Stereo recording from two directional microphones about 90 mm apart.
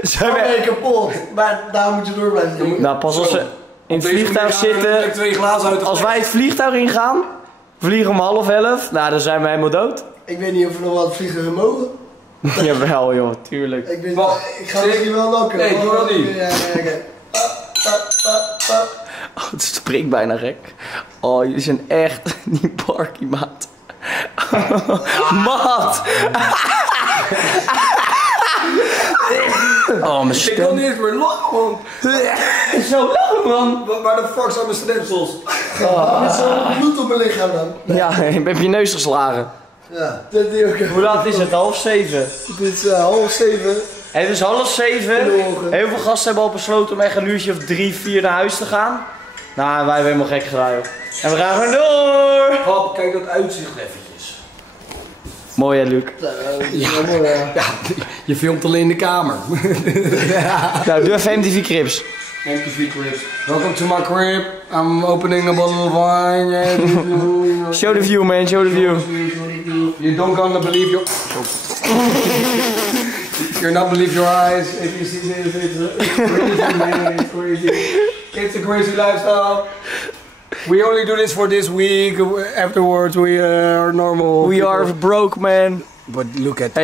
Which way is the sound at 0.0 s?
15° right (ahead or behind).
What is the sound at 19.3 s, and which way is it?
Speech, 5° right (ahead or behind).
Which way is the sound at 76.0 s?
Centre (ahead or behind).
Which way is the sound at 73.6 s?
Centre (ahead or behind).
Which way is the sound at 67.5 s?
20° left (ahead or behind).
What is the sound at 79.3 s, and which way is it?
Speech, 5° left (ahead or behind).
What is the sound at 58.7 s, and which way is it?
A man's voice, 15° right (ahead or behind).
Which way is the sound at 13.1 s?
35° right (ahead or behind).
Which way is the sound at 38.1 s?
35° right (ahead or behind).